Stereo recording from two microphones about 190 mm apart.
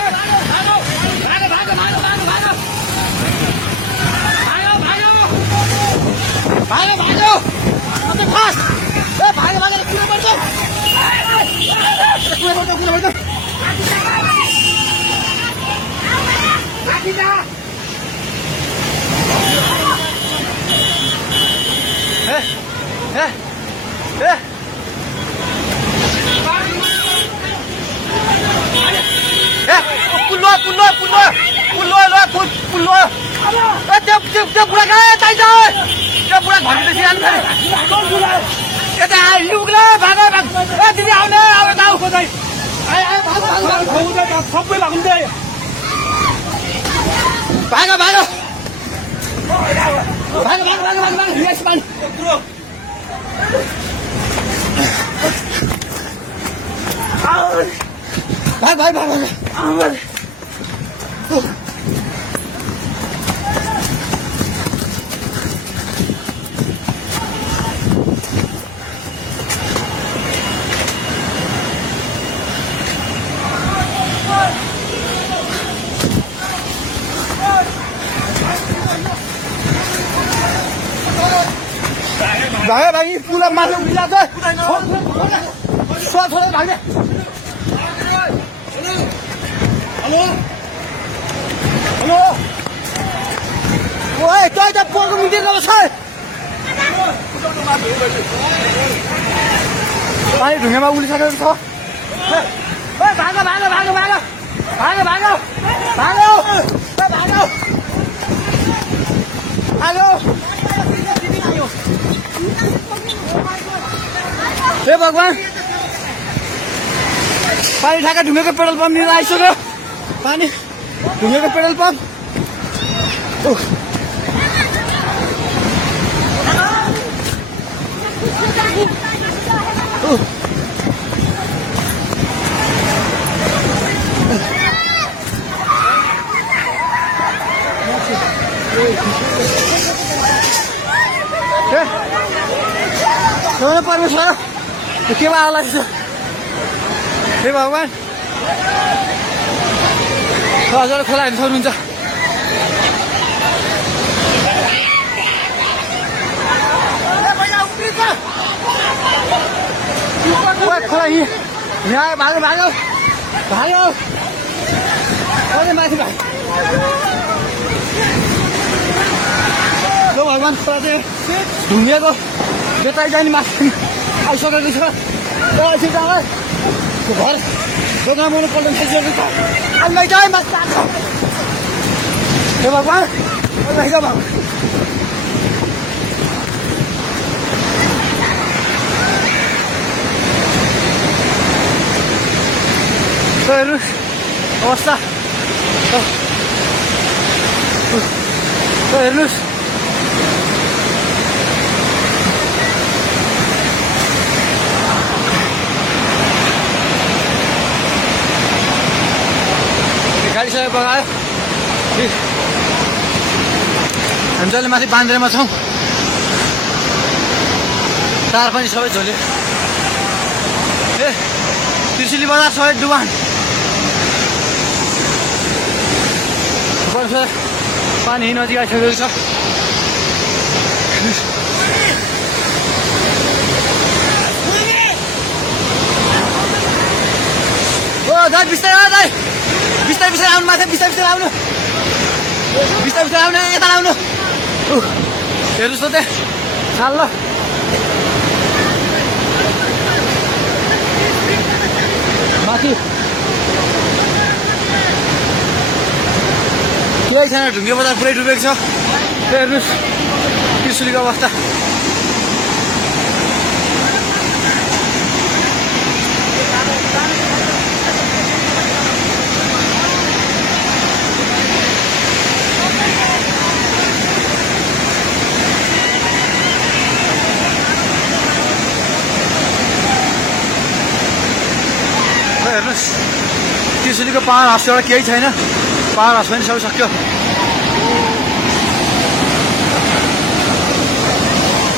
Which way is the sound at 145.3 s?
5° right (ahead or behind).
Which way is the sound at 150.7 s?
Centre (ahead or behind).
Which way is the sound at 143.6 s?
15° right (ahead or behind).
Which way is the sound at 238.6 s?
10° right (ahead or behind).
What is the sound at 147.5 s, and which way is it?
Speech, centre (ahead or behind).